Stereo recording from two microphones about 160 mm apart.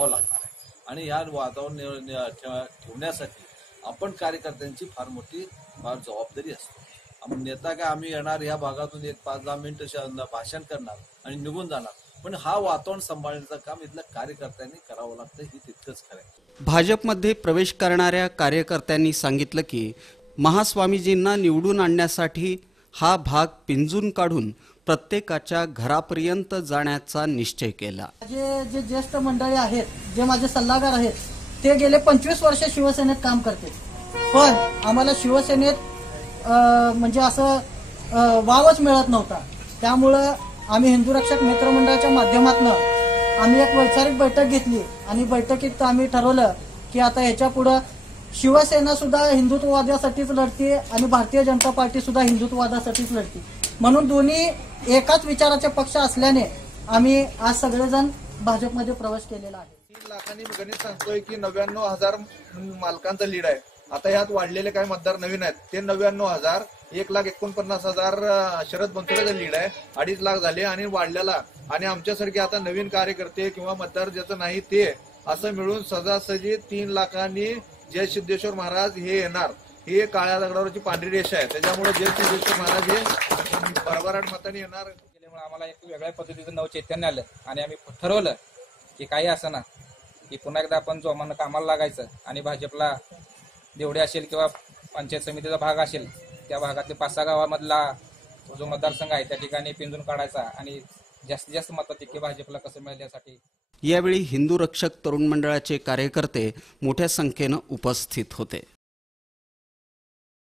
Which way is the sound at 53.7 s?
Centre (ahead or behind).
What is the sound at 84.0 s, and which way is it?
A man's voice, centre (ahead or behind).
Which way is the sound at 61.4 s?
5° left (ahead or behind).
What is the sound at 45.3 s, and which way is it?
A man's voice, centre (ahead or behind).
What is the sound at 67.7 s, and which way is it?
A man's voice, 5° left (ahead or behind).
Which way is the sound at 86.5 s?
Centre (ahead or behind).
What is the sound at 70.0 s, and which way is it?
A man's voice, 5° left (ahead or behind).